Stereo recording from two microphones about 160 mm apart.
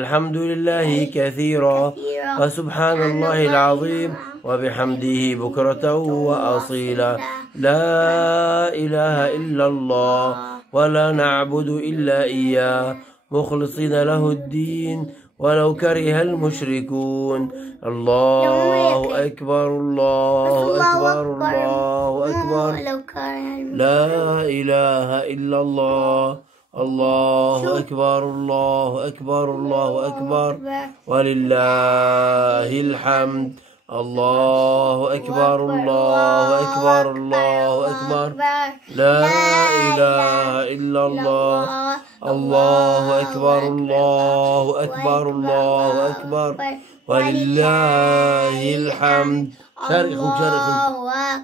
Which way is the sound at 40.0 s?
40° right (ahead or behind).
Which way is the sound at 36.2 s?
5° left (ahead or behind).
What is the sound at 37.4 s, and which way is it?
Music, 45° right (ahead or behind).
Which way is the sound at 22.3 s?
15° left (ahead or behind).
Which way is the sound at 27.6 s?
40° right (ahead or behind).